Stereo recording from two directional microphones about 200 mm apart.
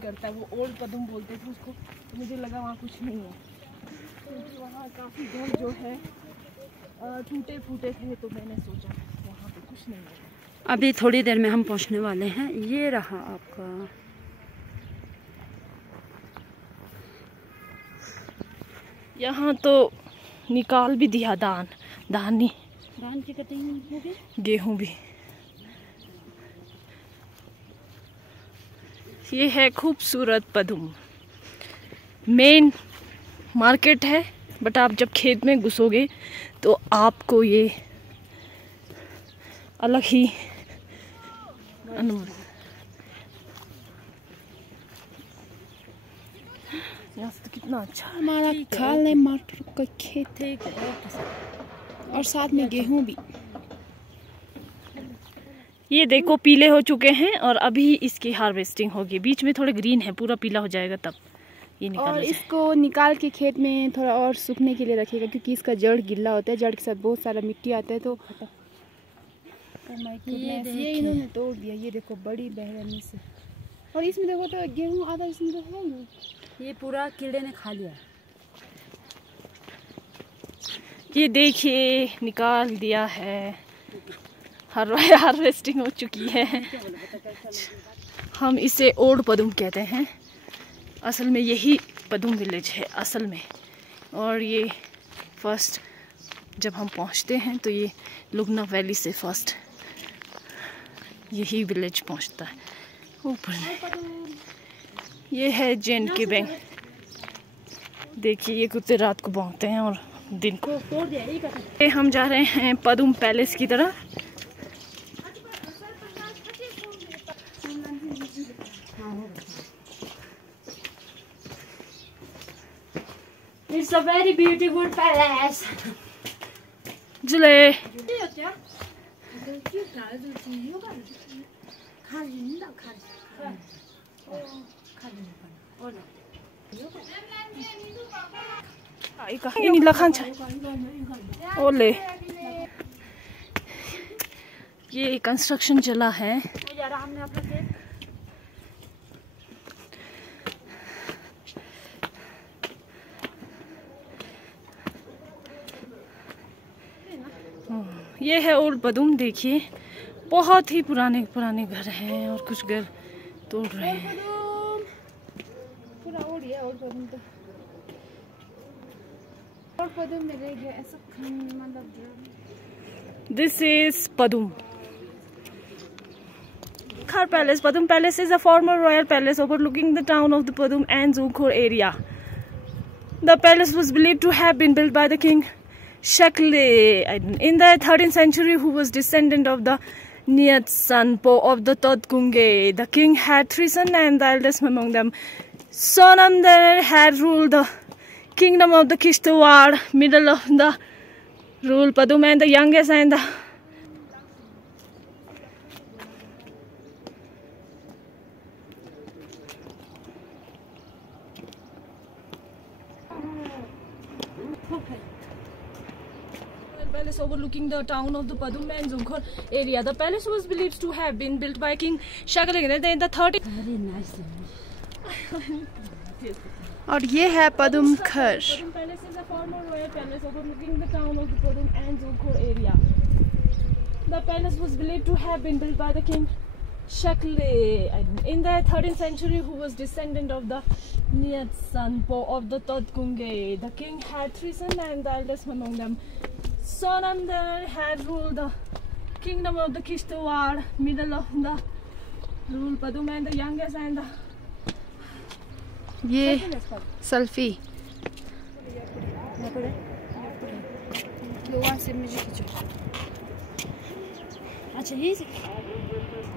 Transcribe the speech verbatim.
करता है, वो ओल्ड पदम बोलते थे उसको, तो मुझे लगा वहाँ कुछ नहीं है, क्योंकि वहाँ काफ़ी घर जो है टूटे फूटे थे, तो मैंने सोचा वहाँ पे कुछ नहीं है। अभी थोड़ी देर में हम पहुँचने वाले हैं। ये रहा आपका यहाँ तो निकाल भी दिया दान दानी धान की कटिंग हो गई, गेहूँ भी। ये है खूबसूरत पदुम, मेन मार्केट है, बट आप जब खेत में घुसोगे तो आपको ये अलग ही अनुभव। यहाँ से तो कितना अच्छा हमारा काले मटर का खेत है और साथ में गेहूं भी। ये देखो पीले हो चुके हैं और अभी इसकी हार्वेस्टिंग होगी। बीच में थोड़े ग्रीन है, पूरा पीला हो जाएगा तब ये निकाल। और इसको निकाल के खेत में थोड़ा और सूखने के लिए रखिएगा, क्योंकि इसका जड़ गिल्ला होता है, जड़ के साथ बहुत सारा मिट्टी आता है। तो ये, ये इन्होंने तोड़ दिया, ये देखो बड़ी बेरहमी से। और इसमें देखो तो गेहूँ आधा इसमें तो है ही, ये पूरा कीड़े ने खा लिया। ये देखिए निकाल दिया है, हर हार्वेस्टिंग हो चुकी है। हम इसे ओल्ड पदुम कहते हैं, असल में यही पदुम विलेज है असल में। और ये फर्स्ट जब हम पहुंचते हैं तो ये लुगना वैली से फर्स्ट यही विलेज पहुंचता है ऊपर में। ये है जे एंड के बैंक। देखिए ये कुत्ते रात को भौंकते हैं और दिन को। ये हम जा रहे हैं पदुम पैलेस की तरफ। It's a very beautiful palace. Julie. ओले ये कंस्ट्रक्शन चला है। ये है ओल्ड पदुम। देखिए बहुत ही पुराने पुराने घर हैं और कुछ घर तोड़ रहे हैं। पूरा ओल्ड है ओल्ड पदुम तो। ओल्ड पदुम में रह गया ऐसा मतलब। This is Padum Khar Palace. Padum Palace is a former royal palace overlooking the town of the Padum and Zungkhur area. The palace was believed to have been built by the king Shakle in the thirteenth century, who was descendant of the Nyatsanpo of the Todkunge. The king had three sons, and the eldest among them, Sonamder, had ruled the kingdom of the Kishtwar, middle of the rule Padum, and the youngest and the palace overlooking the town of the Padum and Zungkhur area. The palace was believed to have been built by King Shakaligana in the thirteenth. Very nice. और ये है पदुम खर. Padum Palace is a former royal palace overlooking the town of the Padum and Zungkhur area. The palace was believed to have been built by the King Shakle in the thirteenth century, who was descendant of the Nyatsanpo of the Todkunge. The king had three sons, and the eldest among them, Sonamder, had ruled the kingdom of the Kishtwar, middle of the rule Padum, and the youngest and the ये selfie से मुझे खींचो. अच्छा ये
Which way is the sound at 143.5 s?
5° left (ahead or behind).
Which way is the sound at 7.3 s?
5° right (ahead or behind).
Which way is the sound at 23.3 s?
35° left (ahead or behind).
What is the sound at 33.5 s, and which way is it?
Speech, 15° left (ahead or behind).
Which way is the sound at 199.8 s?
Centre (ahead or behind).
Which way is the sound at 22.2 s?
5° left (ahead or behind).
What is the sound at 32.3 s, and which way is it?
Speech, 5° left (ahead or behind).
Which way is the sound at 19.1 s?
5° left (ahead or behind).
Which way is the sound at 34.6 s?
Centre (ahead or behind).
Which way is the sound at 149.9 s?
10° left (ahead or behind).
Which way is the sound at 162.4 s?
5° left (ahead or behind).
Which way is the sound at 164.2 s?
30° right (ahead or behind).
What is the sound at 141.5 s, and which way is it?
Speech, 5° left (ahead or behind).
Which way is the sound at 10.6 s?
5° left (ahead or behind).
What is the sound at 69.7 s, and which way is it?
Speech, 30° right (ahead or behind).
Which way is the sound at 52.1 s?
40° left (ahead or behind).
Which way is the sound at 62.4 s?
15° right (ahead or behind).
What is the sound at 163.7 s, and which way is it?
Speech, 5° left (ahead or behind).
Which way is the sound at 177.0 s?
10° left (ahead or behind).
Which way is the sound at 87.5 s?
15° left (ahead or behind).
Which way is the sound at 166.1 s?
35° right (ahead or behind).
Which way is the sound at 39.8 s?
10° right (ahead or behind).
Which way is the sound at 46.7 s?
5° right (ahead or behind).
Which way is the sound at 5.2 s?
10° left (ahead or behind).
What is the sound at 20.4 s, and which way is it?
Speech, 5° right (ahead or behind).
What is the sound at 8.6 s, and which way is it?
Speech, 30° left (ahead or behind).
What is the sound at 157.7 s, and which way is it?
Speech, 5° left (ahead or behind).